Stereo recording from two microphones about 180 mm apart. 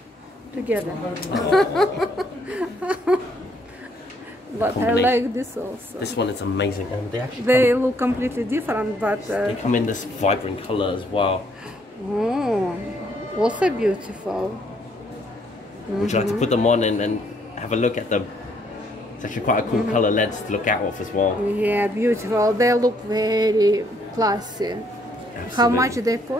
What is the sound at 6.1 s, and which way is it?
Speech, 75° left (ahead or behind).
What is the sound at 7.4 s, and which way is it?
A woman's voice, 10° right (ahead or behind).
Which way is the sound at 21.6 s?
10° right (ahead or behind).